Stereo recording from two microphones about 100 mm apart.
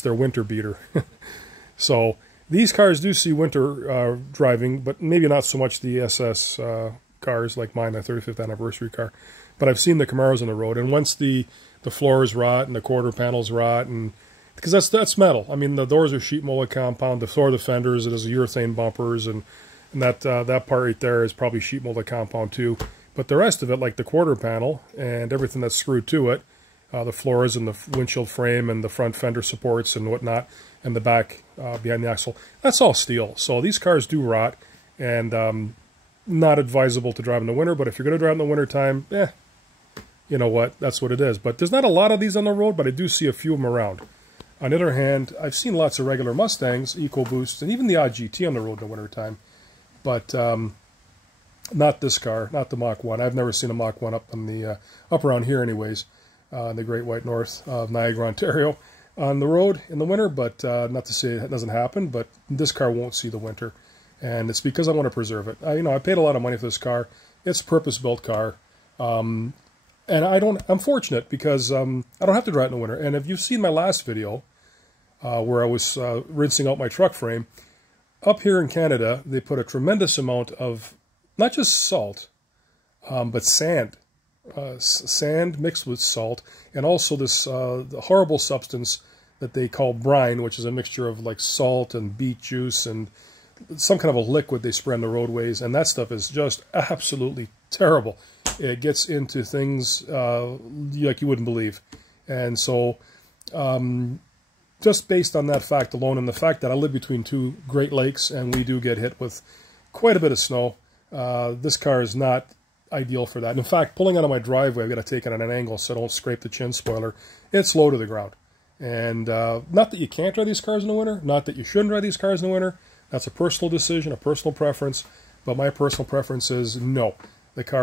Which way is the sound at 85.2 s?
30° left (ahead or behind).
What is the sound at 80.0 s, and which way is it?
Speech, 15° left (ahead or behind).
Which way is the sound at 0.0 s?
30° right (ahead or behind).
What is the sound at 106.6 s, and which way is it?
Speech, 30° left (ahead or behind).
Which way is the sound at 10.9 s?
60° right (ahead or behind).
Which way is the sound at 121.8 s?
25° left (ahead or behind).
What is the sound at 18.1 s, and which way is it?
Speech, 40° right (ahead or behind).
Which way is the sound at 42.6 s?
25° right (ahead or behind).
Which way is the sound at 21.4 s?
25° right (ahead or behind).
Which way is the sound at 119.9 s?
55° left (ahead or behind).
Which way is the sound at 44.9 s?
35° left (ahead or behind).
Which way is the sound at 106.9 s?
50° left (ahead or behind).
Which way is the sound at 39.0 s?
45° right (ahead or behind).